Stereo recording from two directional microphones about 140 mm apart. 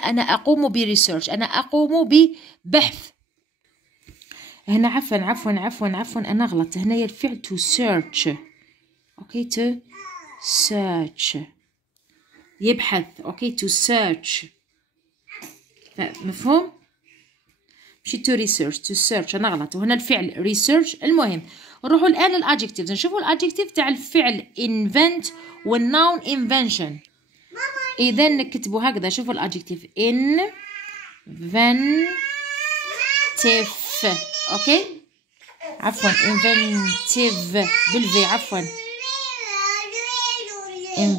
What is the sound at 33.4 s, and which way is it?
A child's voice, 15° right (ahead or behind).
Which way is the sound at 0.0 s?
5° left (ahead or behind).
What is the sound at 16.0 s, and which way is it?
Speech, 30° right (ahead or behind).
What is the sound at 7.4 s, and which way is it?
Speech, 5° right (ahead or behind).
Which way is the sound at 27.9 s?
10° right (ahead or behind).